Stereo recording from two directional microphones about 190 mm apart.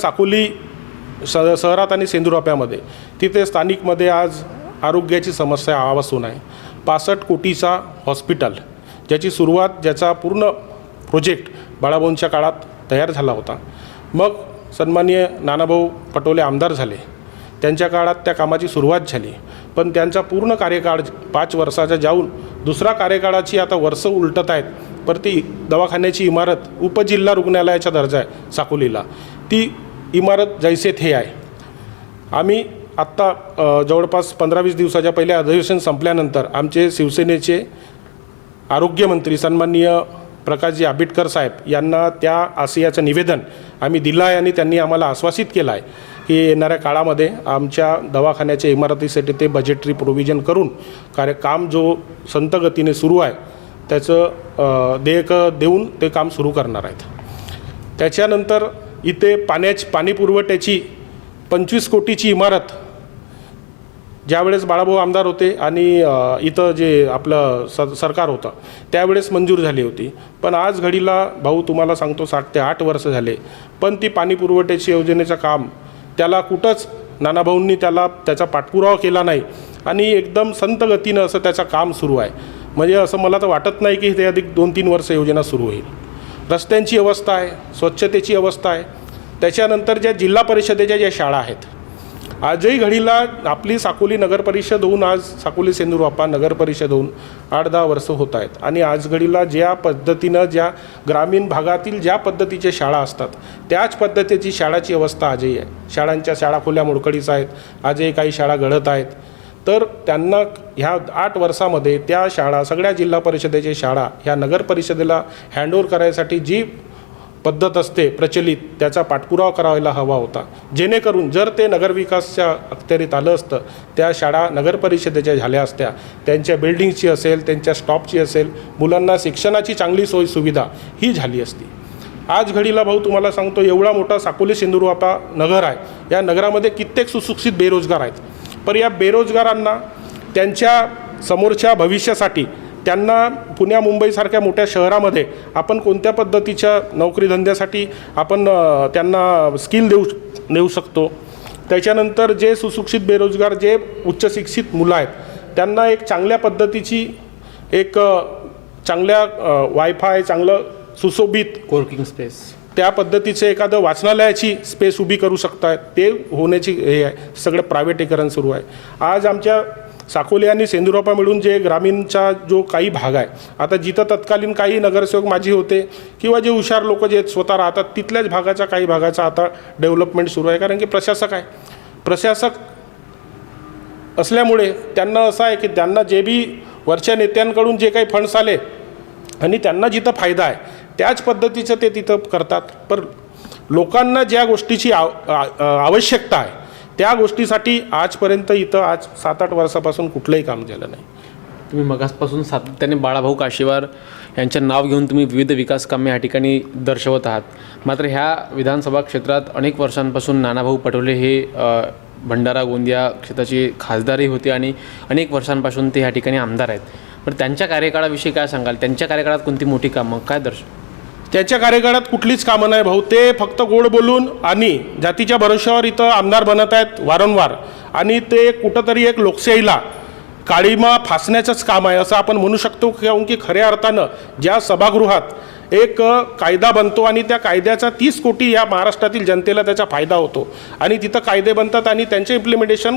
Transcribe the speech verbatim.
साकोली शहरात आणि सेंदुराप्यामध्ये तिथे स्थानिकमध्ये आज आरोग्याची समस्या आवासून आहे. पासष्ट कोटीचा हॉस्पिटल ज्याची सुरुवात ज्याचा पूर्ण प्रोजेक्ट बाळाभाऊंच्या काळात तयार झाला होता. मग सन्माननीय नानाभाऊ पटोले आमदार झाले, त्यांच्या काळात त्या कामाची सुरुवात झाली, पण त्यांचा पूर्ण कार्यकाळ पाच वर्षाचा जाऊन दुसरा कार्यकाळाची आता वर्ष उलटत आहेत. पर ती दवाखान्याची इमारत उपजिल्हा रुग्णालयाचा दर्जा आहे साकोलीला, ती इमारत जैसे थे आहे. आम्ही आत्ता जवळपास पंधरा वीस दिवसाच्या पहिले अधिवेशन संपल्यानंतर आमचे शिवसेनेचे आरोग्यमंत्री सन्माननीय प्रकाशजी आंबेडकर साहेब यांना त्या आशयाचं निवेदन आम्ही दिलं आहे आणि त्यांनी आम्हाला आश्वासित केलं आहे की येणाऱ्या काळामध्ये आमच्या दवाखान्याच्या इमारतीसाठी ते बजेटरी प्रोव्हिजन करून कार्य काम जो संत गतीने सुरू आहे त्याचं देयक देऊन ते काम सुरू करणार आहेत. त्याच्यानंतर इथे पाण्याची पाणी पुरवठ्याची पंचवीस कोटीची इमारत ज्यावेळेस बाळाभाऊ आमदार होते आणि इथं जे आपलं स सरकार होतं त्यावेळेस मंजूर झाली होती. पण आज घडीला भाऊ तुम्हाला सांगतो साठ ते आठ वर्ष झाले, पण ती पाणी पुरवठ्याची योजनेचं काम त्याला कुठंच नानाभाऊंनी त्याला त्याचा पाठपुरावा केला नाही आणि एकदम संत गतीनं असं त्याचं काम सुरू आहे. म्हणजे असं मला तर वाटत नाही की ते अधिक दोन तीन वर्ष योजना सुरू होईल. रस्त्यांची अवस्था आहे, स्वच्छतेची अवस्था आहे. त्याच्यानंतर ज्या जिल्हा परिषदेच्या ज्या शाळा आहेत, आजही घडीला आपली साकोली नगर परिषद होऊन आज साकोली सेंदुरापा नगर परिषद होऊन आठ दहा वर्ष होत आहेत आणि आज घडीला ज्या पद्धतीनं ज्या ग्रामीण भागातील ज्या पद्धतीच्या शाळा असतात त्याच पद्धतीची शाळाची अवस्था आजही आहे. शाळांच्या शाळा खोल्या मोडकळीच आहेत, आजही काही शाळा गळत आहेत. तर त्यांना ह्या आठ वर्षामध्ये त्या शाळा सगळ्या जिल्हा परिषदेच्या शाळा ह्या नगर परिषदेला हँडओव्हर करायसाठी जी पद्धत असते प्रचलित त्याचा पाठपुरावा करायला हवा होता, जेणेकरून जर ते नगरविकासच्या अखत्यारीत आलं असतं त्या शाळा नगर परिषदेच्या झाल्या असत्या. त्यांच्या बिल्डिंगची असेल, त्यांच्या स्टॉपची असेल, मुलांना शिक्षणाची चांगली सोय सुविधा ही झाली असती. आज घडीला भाऊ तुम्हाला सांगतो एवढा मोठा साकोली सेंदुरापा नगर आहे, या नगरामध्ये कित्येक सुशिक्षित बेरोजगार आहेत. पण या बेरोजगारांना त्यांच्या समोरच्या भविष्यासाठी त्यांना पुण्या मुंबईसारख्या मोठ्या शहरामध्ये आपण कोणत्या पद्धतीच्या नोकरीधंद्यासाठी आपण त्यांना स्किल देऊ देऊ शकतो. त्याच्यानंतर जे सुशिक्षित बेरोजगार जे उच्च शिक्षित मुलं आहेत त्यांना एक चांगल्या पद्धतीची एक चांगल्या वायफाय चांगलं सुशोभित कोवर्किंग स्पेस त्या पद्धतीचे एखादं वाचनालयाची स्पेस उभी करू शकतात, ते होण्याची हे आहे. सगळं प्रायव्हेटीकरण सुरू आहे. आज आमच्या साकोली आणि सेंदुरापा मिळून जे ग्रामीणचा जो काही भाग आहे, आता जिथं तत्कालीन काही नगरसेवक माझी होते किंवा जे हुशार लोक जे स्वतः राहतात तिथल्याच भागाचा काही भागाचा आता डेव्हलपमेंट सुरू आहे. कारण की प्रशासक आहे, प्रशासक असल्यामुळे त्यांना असं आहे की त्यांना जे बी वरच्या नेत्यांकडून जे काही फंड्स आले आणि त्यांना जिथं फायदा आहे त्याच पद्धतीचं ते तिथं करतात. पण लोकांना ज्या गोष्टीची आव आवश्यकता आहे त्या गोष्टीसाठी आजपर्यंत इथं आज सात आठ वर्षापासून कुठलंही काम झालं नाही. तुम्ही मगासपासून सातत्याने बाळाभाऊ काशीवार यांचं नाव घेऊन तुम्ही विविध विकास कामे या ठिकाणी दर्शवत आहात. मात्र ह्या विधानसभा क्षेत्रात अनेक वर्षांपासून नानाभाऊ पटोले हे भंडारा गोंदिया क्षेत्राचे खासदारही होते आणि अनेक वर्षांपासून ते ह्या ठिकाणी आमदार आहेत. पण त्यांच्या कार्यकाळाविषयी काय सांगाल? त्यांच्या कार्यकाळात कोणती मोठी कामं काय दर्श त्याच्या कार्यकाळात कुठलीच कामं नाही भाऊ. ते फक्त गोड बोलून आणि जातीच्या भरोश्यावर इथं आमदार बनत आहेत वारंवार आणि ते कुठंतरी एक लोकशाहीला काळीमा फासण्याचंच काम आहे असं आपण म्हणू शकतो. कारण की खऱ्या अर्थानं ज्या सभागृहात एक कायदा बनतो आणि त्या कायद्याचा तीस कोटी या महाराष्ट्रातील जनतेला त्याचा फायदा होतो आणि तिथं कायदे बनतात आणि त्यांचे इम्प्लिमेंटेशन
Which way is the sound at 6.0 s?
30° left (ahead or behind).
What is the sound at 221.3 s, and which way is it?
A man's voice, 10° left (ahead or behind).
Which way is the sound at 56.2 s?
25° left (ahead or behind).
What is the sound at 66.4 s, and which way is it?
A man's voice, 20° left (ahead or behind).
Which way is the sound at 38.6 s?
20° left (ahead or behind).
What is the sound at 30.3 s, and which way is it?
A man's voice, 15° left (ahead or behind).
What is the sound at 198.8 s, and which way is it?
Speech, 20° left (ahead or behind).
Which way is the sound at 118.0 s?
10° left (ahead or behind).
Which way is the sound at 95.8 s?
25° left (ahead or behind).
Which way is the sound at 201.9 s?
25° left (ahead or behind).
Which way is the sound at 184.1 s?
15° left (ahead or behind).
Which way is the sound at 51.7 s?
35° left (ahead or behind).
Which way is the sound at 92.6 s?
10° left (ahead or behind).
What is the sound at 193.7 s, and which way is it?
A man's voice, 25° left (ahead or behind).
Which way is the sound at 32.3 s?
15° left (ahead or behind).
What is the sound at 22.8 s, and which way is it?
A man's voice, 15° left (ahead or behind).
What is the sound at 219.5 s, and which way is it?
Speech, 30° left (ahead or behind).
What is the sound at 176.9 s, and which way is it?
A man's voice, 15° left (ahead or behind).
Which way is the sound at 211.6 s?
20° left (ahead or behind).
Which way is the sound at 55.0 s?
10° left (ahead or behind).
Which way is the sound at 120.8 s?
10° left (ahead or behind).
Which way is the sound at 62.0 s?
10° left (ahead or behind).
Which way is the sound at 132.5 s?
15° left (ahead or behind).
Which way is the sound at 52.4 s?
20° left (ahead or behind).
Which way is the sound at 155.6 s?
15° left (ahead or behind).